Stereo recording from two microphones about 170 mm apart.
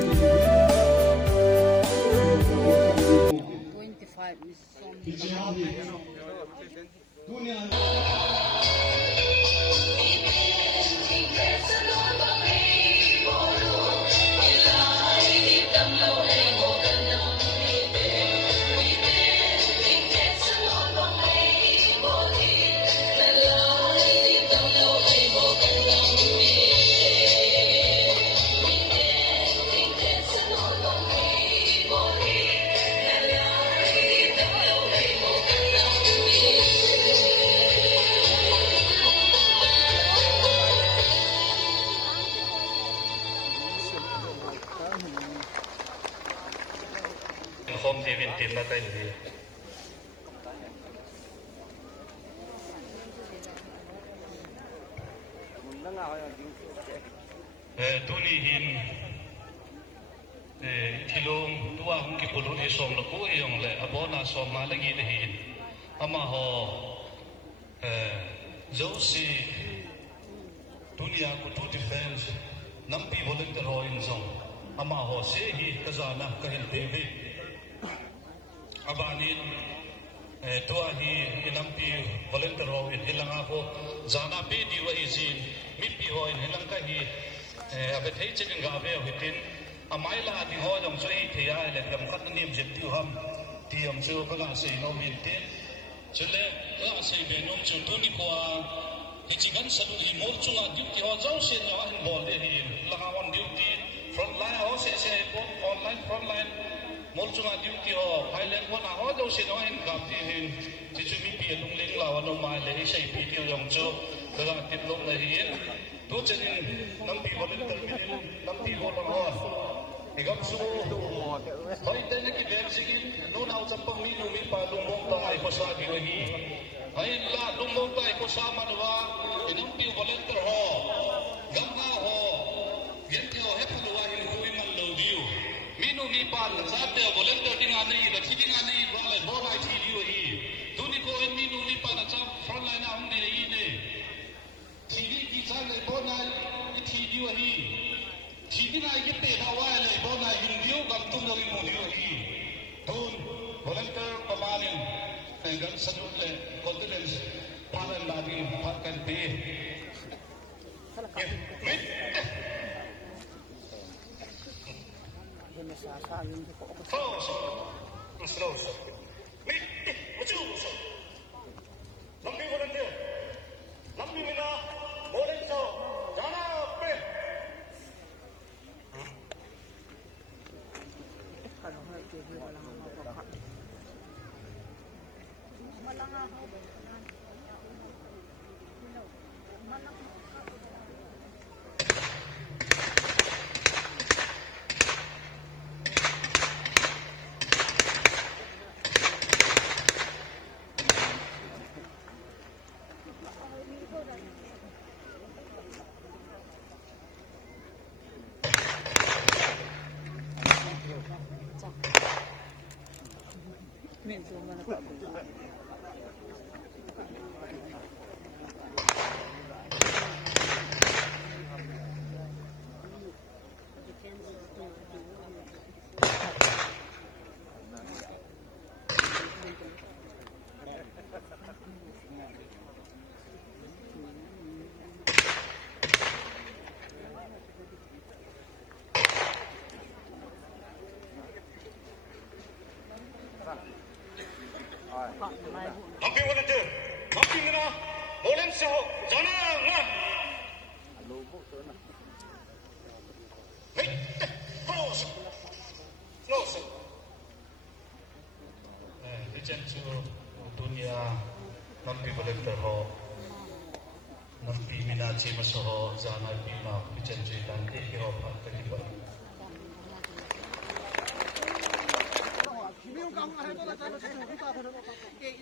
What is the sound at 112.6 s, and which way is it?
A man's voice, 10° right (ahead or behind).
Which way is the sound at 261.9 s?
15° right (ahead or behind).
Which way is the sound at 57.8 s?
15° right (ahead or behind).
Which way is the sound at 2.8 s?
Centre (ahead or behind).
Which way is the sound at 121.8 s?
20° right (ahead or behind).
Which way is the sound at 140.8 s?
Centre (ahead or behind).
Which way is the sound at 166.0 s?
15° right (ahead or behind).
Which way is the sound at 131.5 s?
60° left (ahead or behind).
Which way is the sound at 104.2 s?
15° right (ahead or behind).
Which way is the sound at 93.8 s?
20° right (ahead or behind).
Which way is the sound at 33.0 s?
55° right (ahead or behind).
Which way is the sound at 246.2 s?
25° right (ahead or behind).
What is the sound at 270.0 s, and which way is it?
Run, 60° right (ahead or behind).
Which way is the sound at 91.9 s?
15° right (ahead or behind).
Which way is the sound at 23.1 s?
20° right (ahead or behind).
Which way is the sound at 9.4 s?
25° right (ahead or behind).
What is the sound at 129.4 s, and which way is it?
Speech, 30° left (ahead or behind).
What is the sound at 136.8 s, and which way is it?
Speech, 35° right (ahead or behind).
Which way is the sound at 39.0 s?
Centre (ahead or behind).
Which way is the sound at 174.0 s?
15° right (ahead or behind).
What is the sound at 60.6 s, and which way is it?
A man's voice, 10° right (ahead or behind).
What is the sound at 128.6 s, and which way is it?
Music, 15° left (ahead or behind).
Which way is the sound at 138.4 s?
80° left.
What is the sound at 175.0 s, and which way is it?
Music, 15° right (ahead or behind).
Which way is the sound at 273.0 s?
85° left.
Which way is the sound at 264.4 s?
15° right (ahead or behind).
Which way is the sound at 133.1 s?
75° left (ahead or behind).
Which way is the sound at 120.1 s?
15° right (ahead or behind).